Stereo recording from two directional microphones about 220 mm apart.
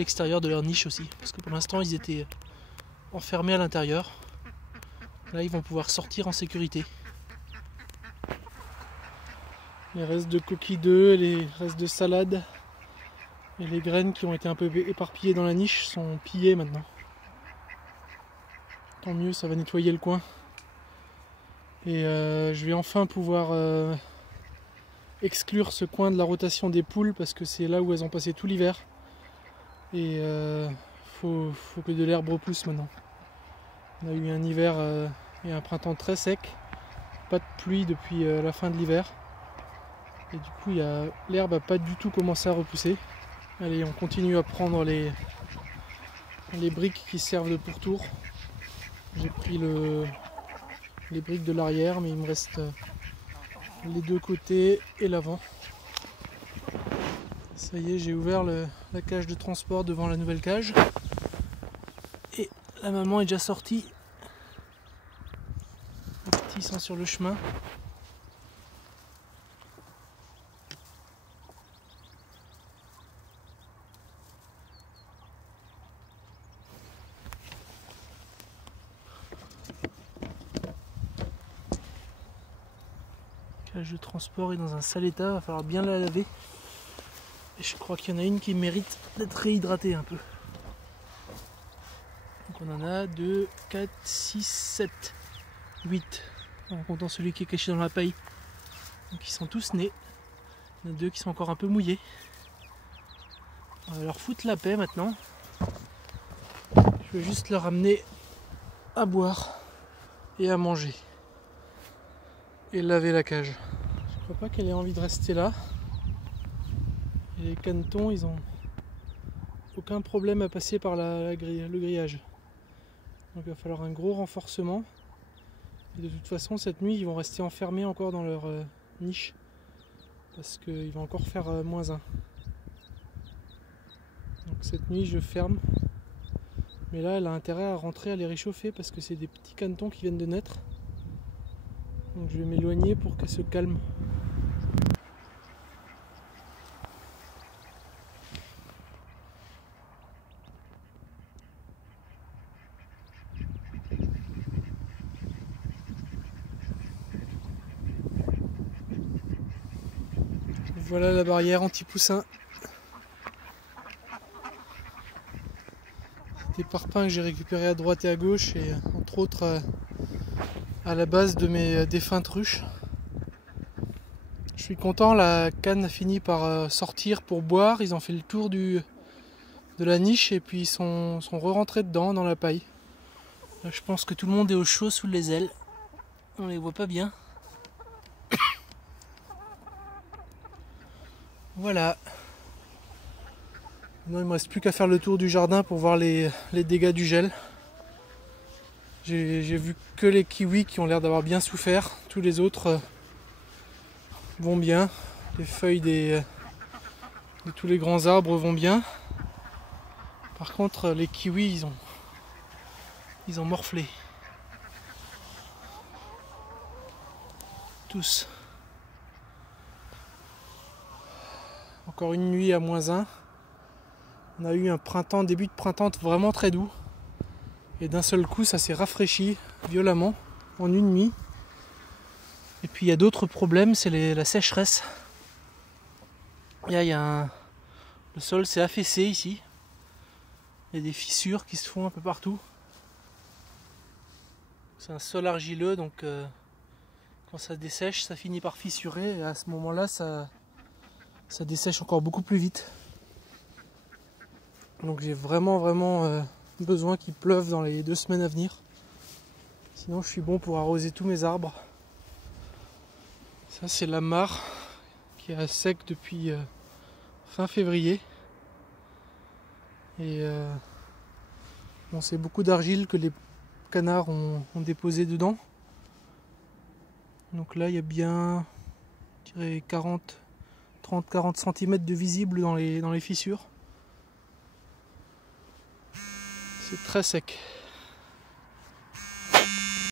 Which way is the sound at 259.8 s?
15° left (ahead or behind).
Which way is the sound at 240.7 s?
Centre (ahead or behind).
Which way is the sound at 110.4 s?
5° left (ahead or behind).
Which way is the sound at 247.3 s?
Centre (ahead or behind).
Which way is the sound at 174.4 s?
10° left (ahead or behind).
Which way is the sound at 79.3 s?
50° left (ahead or behind).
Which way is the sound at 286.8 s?
Centre (ahead or behind).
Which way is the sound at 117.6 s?
25° left (ahead or behind).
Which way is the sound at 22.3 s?
25° left (ahead or behind).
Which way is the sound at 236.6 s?
Centre (ahead or behind).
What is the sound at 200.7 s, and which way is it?
Speech, 5° left (ahead or behind).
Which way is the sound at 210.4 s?
Centre (ahead or behind).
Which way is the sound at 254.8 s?
10° left (ahead or behind).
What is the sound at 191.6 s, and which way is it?
Speech, 10° left (ahead or behind).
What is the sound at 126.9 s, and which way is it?
Speech, 20° left (ahead or behind).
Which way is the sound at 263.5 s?
Centre (ahead or behind).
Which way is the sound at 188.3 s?
5° left (ahead or behind).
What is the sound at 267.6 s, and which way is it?
Speech, centre (ahead or behind).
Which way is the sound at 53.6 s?
25° left (ahead or behind).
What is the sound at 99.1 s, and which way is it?
Speech, centre (ahead or behind).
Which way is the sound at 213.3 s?
Centre (ahead or behind).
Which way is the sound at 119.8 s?
20° left (ahead or behind).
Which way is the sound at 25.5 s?
25° left (ahead or behind).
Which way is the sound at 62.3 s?
5° left (ahead or behind).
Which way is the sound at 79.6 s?
30° left (ahead or behind).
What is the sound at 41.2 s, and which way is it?
Speech, 65° left (ahead or behind).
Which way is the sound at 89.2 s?
10° left (ahead or behind).